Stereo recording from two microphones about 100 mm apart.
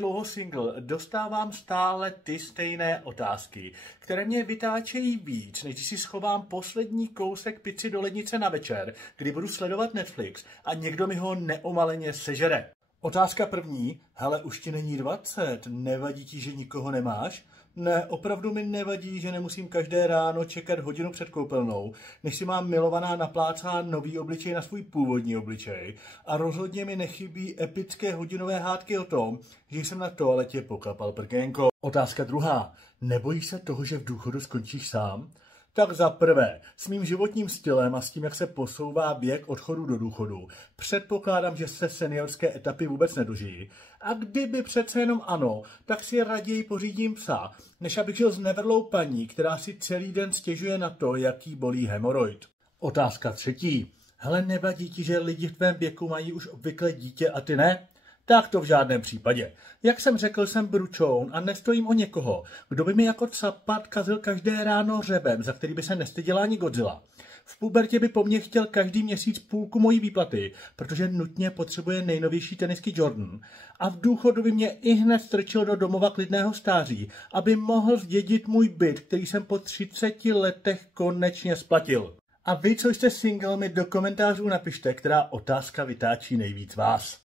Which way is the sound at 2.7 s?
25° left (ahead or behind).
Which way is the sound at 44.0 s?
20° left (ahead or behind).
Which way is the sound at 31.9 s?
35° left (ahead or behind).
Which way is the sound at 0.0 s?
30° left (ahead or behind).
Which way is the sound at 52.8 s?
30° left (ahead or behind).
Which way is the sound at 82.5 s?
30° left (ahead or behind).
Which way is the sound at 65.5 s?
25° left (ahead or behind).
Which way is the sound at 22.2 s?
25° left (ahead or behind).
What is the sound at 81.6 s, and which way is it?
Speech, 15° left (ahead or behind).